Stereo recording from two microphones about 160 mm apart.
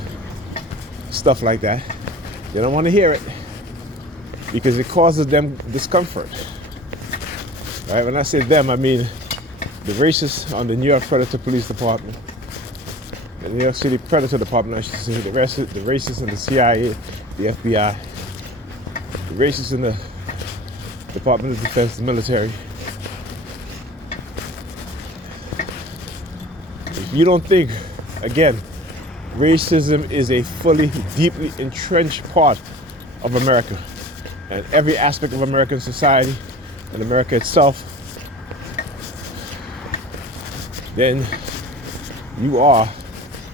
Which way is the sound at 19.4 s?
35° right (ahead or behind).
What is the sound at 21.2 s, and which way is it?
Speech, 50° right (ahead or behind).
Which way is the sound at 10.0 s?
40° right (ahead or behind).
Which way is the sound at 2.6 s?
40° right (ahead or behind).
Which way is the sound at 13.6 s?
35° right (ahead or behind).